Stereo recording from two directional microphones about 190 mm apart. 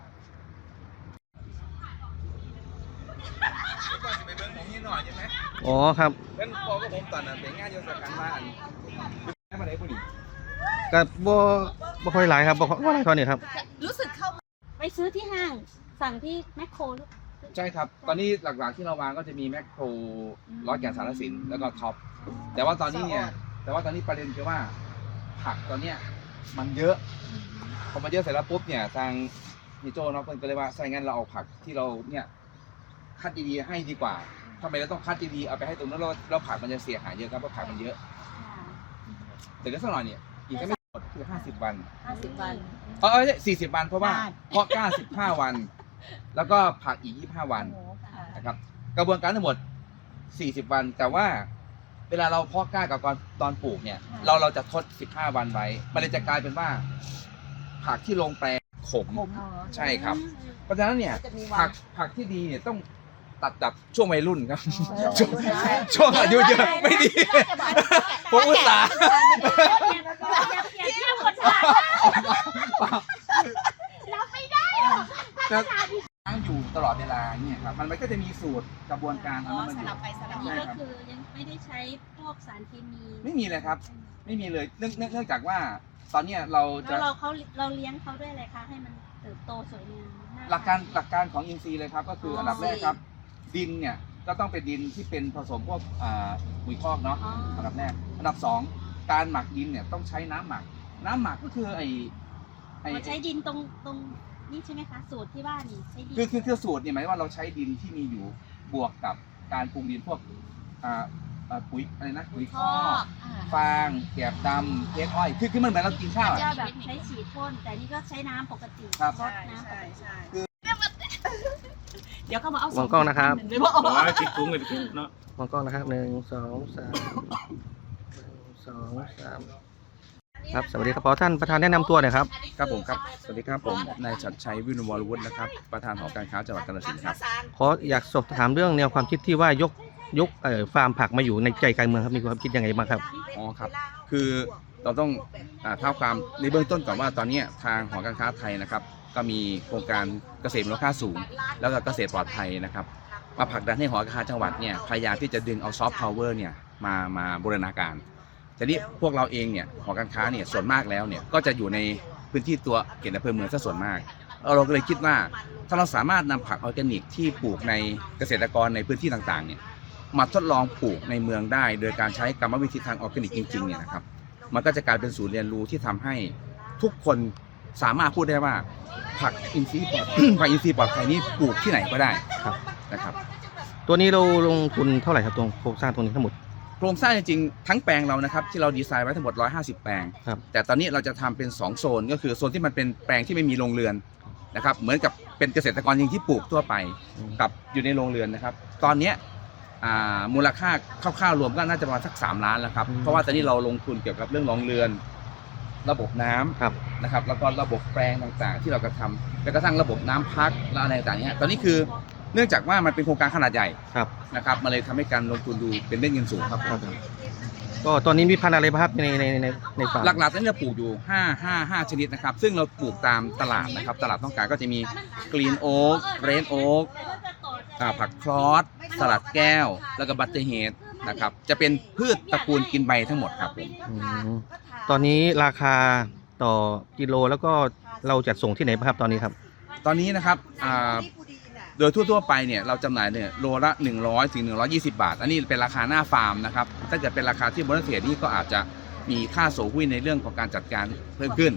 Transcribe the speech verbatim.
อ๋อครับเป็นพอก็ผมตอนนั้นเป็นงานโยธาการบ้านไม่มาได้คนนี้กับบ่บ่ค่อยหลายครับบ่ค่อยหลายเท่านี้ครับรู้สึกเข้าไปซื้อที่ห้างสั่งที่แมคโครใช่ครับตอนนี้หลักๆที่เราวางก็จะมีแมคโครร้อยแก่นสารสินแล้วก็ท็อปแต่ว่าตอนนี้เนี่ยแต่ว่าตอนนี้ประเด็นคือว่าผักตอนเนี้ยมันเยอะพอมันเยอะเสร็จแล้วปุ๊บเนี่ยทางนิโจ้เนาะเพิ่นก็เลยว่าใช่งั้นเราเอาผักที่เราเนี่ยคัดดีๆให้ดีกว่าทำไมเราต้องคัดดีๆเอาไปให้ตรงนั้นเราเราผักมันจะเสียหายเยอะครับเพราะผักมันเยอะแต่ก็สักหน่อยเนี่ยอีกแค่ไม่หมดคือห้าสิบวันห้าสิบวันเออสี่สิบวันเพราะว่าเพราะเก้าสิบห้าวันแล้วก็ผักอีกยี่สิบห้าวันนะครับกระบวนการทั้งหมดสี่สิบวันแต่ว่าเวลาเราเพาะกล้ากับตอนตอนปลูกเนี่ยเราเราจะทดสิบห้าวันไว้มันเลยจะกลายเป็นว่าผักที่ลงแปลงขมใช่ครับเพราะฉะนั้นเนี่ยผักผักที่ดีเนี่ยต้องตัดดับช่วงวัยรุ่นครับช่วงอายุเยอะไม่ดีผมอุตส่าห์รับไม่ได้หรอกตั้งอยู่ตลอดเวลาเนี่ยครับมันก็จะมีสูตรกระบวนการทำมันอยู่นี่ก็คือยังไม่ได้ใช้พวกสารเคมีไม่มีเลยครับไม่มีเลยเนื่องเนื่องจากว่าตอนนี้เราจะเราเขาเราเลี้ยงเขาด้วยอะไรคะให้มันเติบโตสวยงามหลักการหลักการของอินทรีย์เลยครับก็คืออันดับแรกครับดินเนี่ยก็ต้องเป็นดินที่เป็นผสมพวกปุ๋ยคอกเนาะอันดับแรกอันดับสองการหมักดินเนี่ยต้องใช้น้ำหมักน้ำหมักก็คือไอ้ไอ้ใช้ดินตรงตรงนี่ใช่ไหมคะสูตรที่ว่านี่ใช้ดินคือคือคือสูตรเนี่ยหมายว่าเราใช้ดินที่มีอยู่บวกกับการปรุงดินพวกอ่าปุ๋ยอะไรนะปุ๋ยคอกฟางแกบดำเค้กอ้อยคือคือมันเหมือนเรากินข้าวอ่ะจะแบบใช้ฉีดพ่นแต่นี่ก็ใช้น้ำปกติรดน้ำปกติคือเดี๋ยวเข้ามาเอามองกล้องนะครับเดี๋ยวเอาติดกุ้งเลยพี่เนาะมองกล้องนะครับหนึ่งสองสามสองสามครับสวัสดีครับขอท่านประธานแนะนำตัวหน่อยครับครับผมครับสวัสดีครับผมนายชัดชัยวินุวรวุฒินะครับประธานหอการค้าจังหวัดกาฬสินธุ์ครับขออยากสอบถามเรื่องแนวความคิดที่ว่ายกยกเอ่อฟาร์มผักมาอยู่ในใจกลางเมืองครับมีความคิดยังไงบ้างครับอ๋อครับคือเราต้องเท่าความในเบื้องต้นก่อนว่าตอนนี้ทางหอการค้าไทยนะครับก็มีโครงการเกษตรมูลค่าสูงแล้วก็เกษตรปลอดภัยนะครับมาผลักดันให้หอการค้าจังหวัดเนี่ยพยายามที่จะดึงเอาซอฟต์พาวเวอร์เนี่ยมามาบูรณาการแต่นี้พวกเราเองเนี่ยหอการค้าเนี่ยส่วนมากแล้วเนี่ยก็จะอยู่ในพื้นที่ตัวเขตอำเภอเมืองซะส่วนมากเราก็เลยคิดว่าถ้าเราสามารถนำผักออร์แกนิกที่ปลูกในเกษตรกรในพื้นที่ต่างๆเนี่ยมาทดลองปลูกในเมืองได้โดยการใช้กรรมวิธีทางออร์แกนิกจริงๆเนี่ยนะครับมันก็จะกลายเป็นศูนย์เรียนรู้ที่ทำให้ทุกคนสามารถพูดได้ว่าผักอินทรีย์ปลอดผักอินทรีย์ปลอดภัยนี้ปลูกที่ไหนก็ได้ครับนะครับตัวนี้เราลงทุนเท่าไหร่ครับตรงโครงสร้างตรงนี้ทั้งหมดโครงสร้างจริงๆทั้งแปลงเรานะครับที่เราดีไซน์ไว้ทั้งหมดหนึ่งร้อยห้าสิบแปลงแต่ตอนนี้เราจะทำเป็นสองโซนก็คือโซนที่มันเป็นแปลงที่ไม่มีโรงเรือนนะครับเหมือนกับเป็นเกษตรกรจริงที่ปลูกทั่วไปกับอยู่ในโรงเรือนนะครับตอนนี้มูลค่าคร่าวๆรวมก็น่าจะประมาณสักสามล้านแล้วครับเพราะว่าตอนนี้เราลงทุนเกี่ยวกับเรื่องโรงเรือนระบบน้ำนะครับแล้วก็ระบบแปลงต่างๆที่เรากระทำแม้กระทั่งระบบน้ำพักและอะไรต่างๆนี้ตอนนี้คือเนื่องจากว่ามันเป็นโครงการขนาดใหญ่นะครับมันเลยทำให้การลงทุนดูเป็นเม็ดเงินสูงครับก็ตอนนี้มีพันธุ์อะไรบ้างครับในในในในฟาร์มหลักๆตอนนี้เราปลูกอยู่ห้า ห้า ห้าชนิดนะครับซึ่งเราปลูกตามตลาดนะครับตลาดต้องการก็จะมีกรีนโอ๊กเรดโอ๊กผักคลอสสลัดแก้วแล้วก็บัตเตอร์เฮดนะครับจะเป็นพืชตระกูลกินใบทั้งหมดครับผมตอนนี้ราคาต่อกิโลแล้วก็เราจัดส่งที่ไหนบ้างครับตอนนี้ครับตอนนี้นะครับโดยทั่วๆไปเนี่ยเราจำหน่ายเนี่ยโลละหนึ่งร้อยถึงหนึ่งร้อยยี่สิบบาทอันนี้เป็นราคาหน้าฟาร์มนะครับถ้าเกิดเป็นราคาที่บนเทรดนี่ก็อาจจะมีค่าโสหุ้ยในเรื่องของการจัดการเพิ่มขึ้น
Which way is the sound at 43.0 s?
15° left (ahead or behind).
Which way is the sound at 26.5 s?
15° left (ahead or behind).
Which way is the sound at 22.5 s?
15° left (ahead or behind).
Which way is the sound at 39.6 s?
15° left (ahead or behind).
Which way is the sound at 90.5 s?
5° right (ahead or behind).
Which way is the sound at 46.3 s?
15° left (ahead or behind).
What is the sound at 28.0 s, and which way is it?
Speech, 15° left (ahead or behind).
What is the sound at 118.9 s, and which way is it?
Speech, 5° right (ahead or behind).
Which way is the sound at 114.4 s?
5° right (ahead or behind).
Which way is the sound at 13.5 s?
5° left (ahead or behind).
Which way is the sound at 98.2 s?
10° right (ahead or behind).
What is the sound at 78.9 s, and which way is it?
Speech, 10° right (ahead or behind).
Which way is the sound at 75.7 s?
10° right (ahead or behind).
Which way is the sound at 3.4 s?
25° left (ahead or behind).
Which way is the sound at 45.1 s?
15° left (ahead or behind).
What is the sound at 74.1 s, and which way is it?
Children playing, 15° right (ahead or behind).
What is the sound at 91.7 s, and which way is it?
Speech, 5° right (ahead or behind).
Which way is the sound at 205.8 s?
10° left (ahead or behind).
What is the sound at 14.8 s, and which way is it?
Speech, 20° right (ahead or behind).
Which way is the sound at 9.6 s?
30° right (ahead or behind).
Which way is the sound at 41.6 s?
20° left (ahead or behind).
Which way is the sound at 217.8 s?
5° right (ahead or behind).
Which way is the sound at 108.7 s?
10° right (ahead or behind).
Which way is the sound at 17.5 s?
15° left (ahead or behind).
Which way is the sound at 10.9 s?
10° right (ahead or behind).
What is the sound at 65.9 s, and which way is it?
A man's voice, 5° right (ahead or behind).